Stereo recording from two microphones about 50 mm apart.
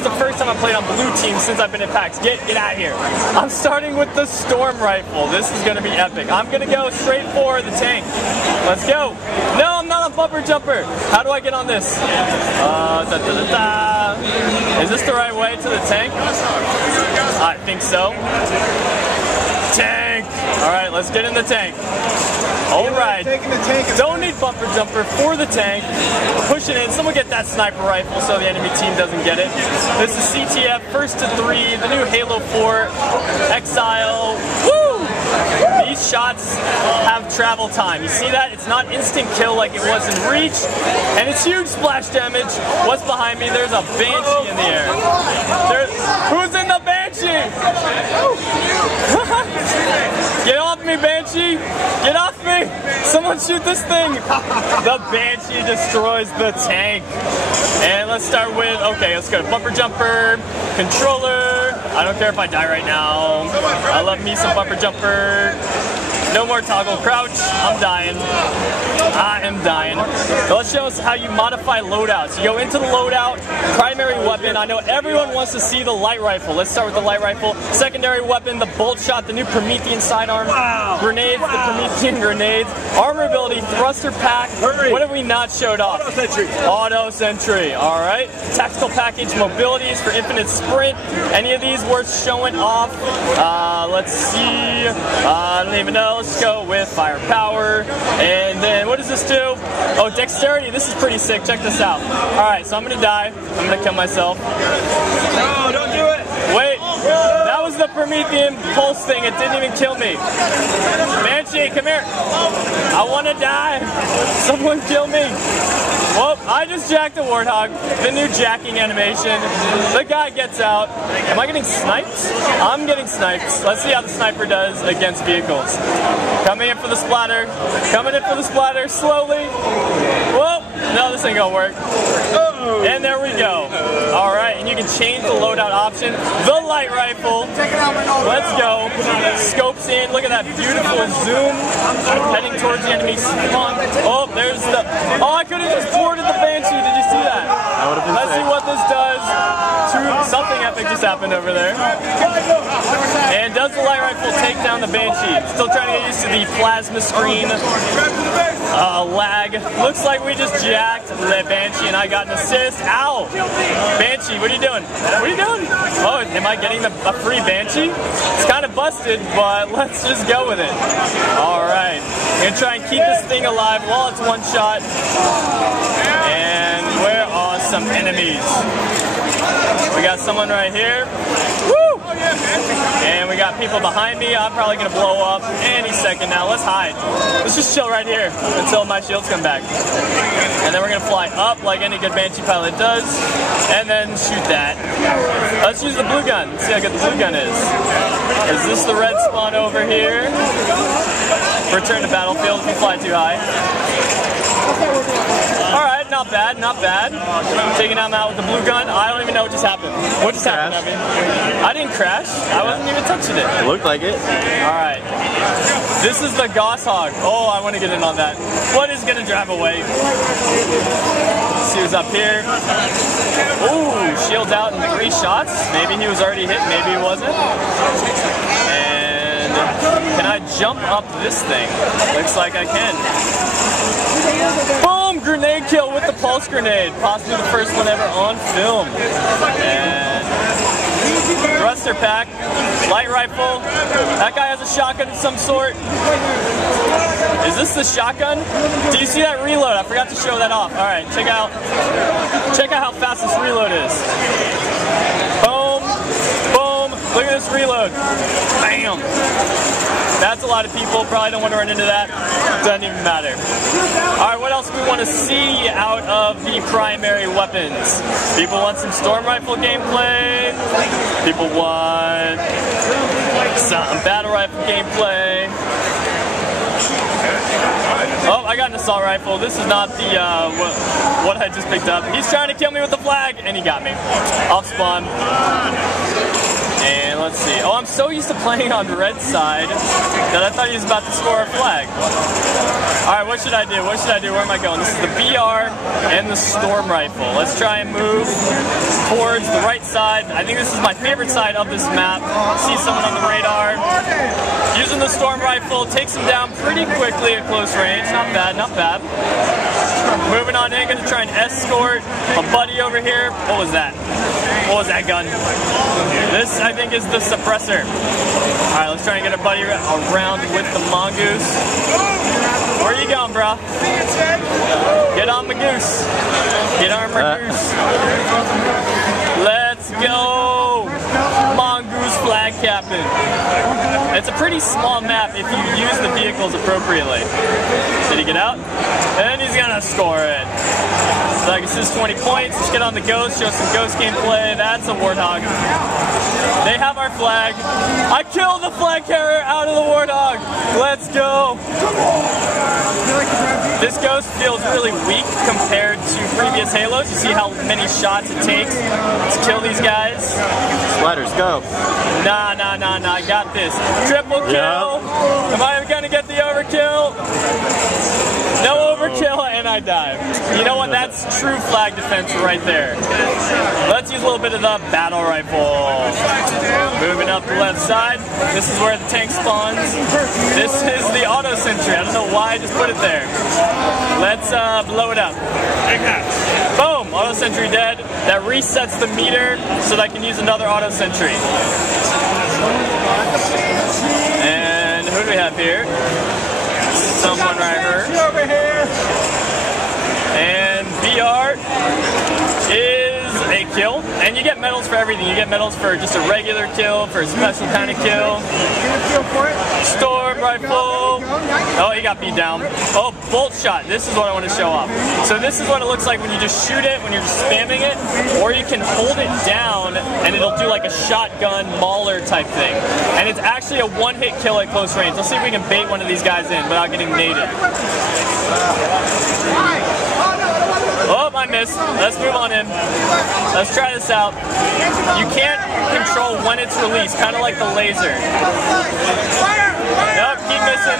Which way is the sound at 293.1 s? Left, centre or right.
Right.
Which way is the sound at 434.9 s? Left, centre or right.
Centre.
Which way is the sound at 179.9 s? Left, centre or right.
Right.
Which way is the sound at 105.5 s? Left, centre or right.
Right.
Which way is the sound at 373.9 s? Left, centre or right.
Right.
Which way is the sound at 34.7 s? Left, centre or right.
Right.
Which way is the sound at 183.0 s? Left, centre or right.
Right.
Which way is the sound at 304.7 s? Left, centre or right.
Right.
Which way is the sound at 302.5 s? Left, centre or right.
Right.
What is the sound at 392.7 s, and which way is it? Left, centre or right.
Speech, centre.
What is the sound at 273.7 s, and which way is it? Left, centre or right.
Speech, right.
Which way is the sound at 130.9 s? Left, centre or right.
Right.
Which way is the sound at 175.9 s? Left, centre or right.
Right.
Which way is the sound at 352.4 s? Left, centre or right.
Right.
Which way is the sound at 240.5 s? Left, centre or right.
Left.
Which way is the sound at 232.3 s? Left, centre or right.
Right.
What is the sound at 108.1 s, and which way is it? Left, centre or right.
A man's voice, right.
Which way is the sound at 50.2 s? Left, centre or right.
Right.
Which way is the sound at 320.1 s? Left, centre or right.
Right.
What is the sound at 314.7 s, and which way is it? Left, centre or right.
Speech, right.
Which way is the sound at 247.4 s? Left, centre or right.
Right.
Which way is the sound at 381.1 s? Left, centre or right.
Right.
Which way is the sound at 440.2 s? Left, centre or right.
Centre.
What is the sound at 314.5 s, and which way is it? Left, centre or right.
Vehicle, centre.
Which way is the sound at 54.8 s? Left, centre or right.
Right.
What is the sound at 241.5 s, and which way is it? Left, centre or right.
A man's voice, right.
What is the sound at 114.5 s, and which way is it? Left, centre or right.
Speech, right.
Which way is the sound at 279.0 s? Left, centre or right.
Right.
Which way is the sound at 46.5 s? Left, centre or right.
Right.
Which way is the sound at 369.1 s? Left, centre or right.
Right.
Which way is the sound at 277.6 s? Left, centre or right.
Right.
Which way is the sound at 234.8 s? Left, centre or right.
Right.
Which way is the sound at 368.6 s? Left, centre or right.
Right.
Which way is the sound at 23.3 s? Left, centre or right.
Right.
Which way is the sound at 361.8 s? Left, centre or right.
Centre.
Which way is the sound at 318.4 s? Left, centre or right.
Left.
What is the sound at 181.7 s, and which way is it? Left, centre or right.
Vehicle, right.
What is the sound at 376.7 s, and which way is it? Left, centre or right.
Speech, right.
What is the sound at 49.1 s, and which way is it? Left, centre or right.
Music, right.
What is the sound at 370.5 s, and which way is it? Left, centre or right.
Speech, right.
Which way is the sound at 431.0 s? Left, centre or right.
Right.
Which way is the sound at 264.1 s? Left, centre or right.
Right.